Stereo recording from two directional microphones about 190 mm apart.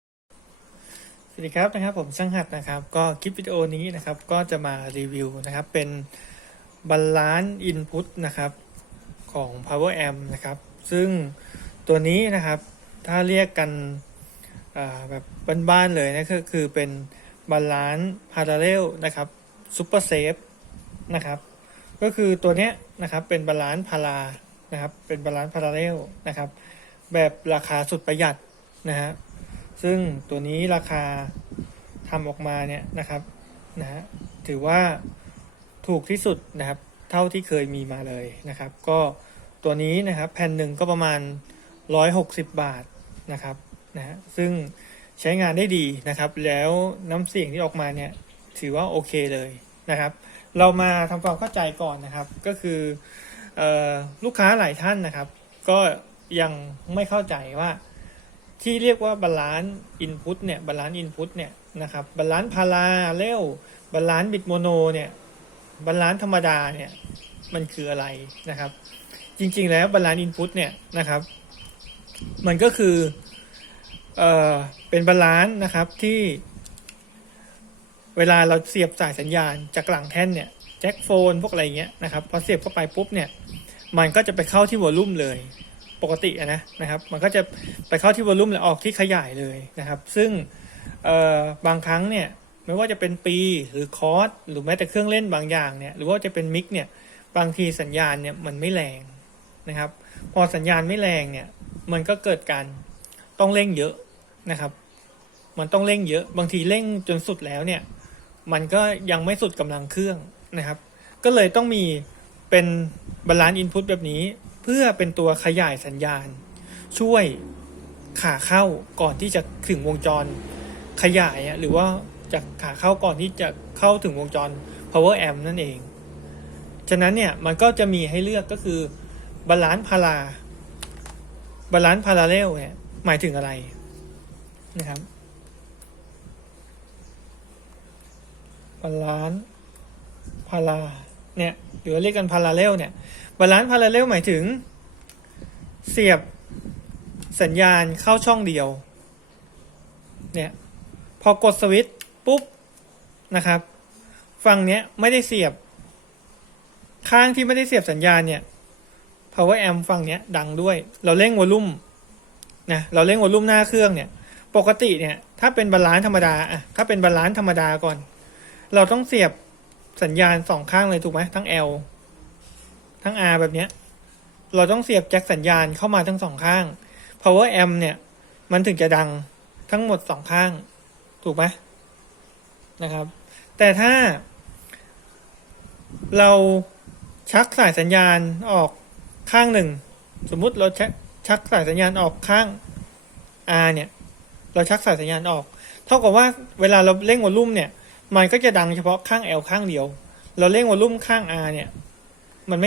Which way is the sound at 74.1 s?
50° right (ahead or behind).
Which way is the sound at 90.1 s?
45° right (ahead or behind).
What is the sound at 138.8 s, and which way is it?
Speech, 35° right (ahead or behind).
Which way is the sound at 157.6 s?
45° right (ahead or behind).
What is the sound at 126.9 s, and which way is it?
A man's voice, 40° right (ahead or behind).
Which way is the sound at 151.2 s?
45° right (ahead or behind).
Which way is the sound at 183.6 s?
45° right (ahead or behind).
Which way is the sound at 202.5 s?
35° right (ahead or behind).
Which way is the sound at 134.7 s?
40° right (ahead or behind).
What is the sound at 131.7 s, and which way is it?
A man's voice, 45° right (ahead or behind).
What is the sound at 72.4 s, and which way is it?
Speech, 45° right (ahead or behind).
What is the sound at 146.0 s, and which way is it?
A woman's voice, 50° right (ahead or behind).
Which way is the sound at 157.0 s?
50° right (ahead or behind).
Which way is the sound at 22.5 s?
45° right (ahead or behind).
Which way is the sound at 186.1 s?
45° right (ahead or behind).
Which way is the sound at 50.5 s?
35° right (ahead or behind).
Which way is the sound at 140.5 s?
40° right (ahead or behind).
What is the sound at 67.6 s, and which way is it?
Speech, 45° right (ahead or behind).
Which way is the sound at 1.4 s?
40° right (ahead or behind).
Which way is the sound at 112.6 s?
35° right (ahead or behind).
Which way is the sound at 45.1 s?
45° right (ahead or behind).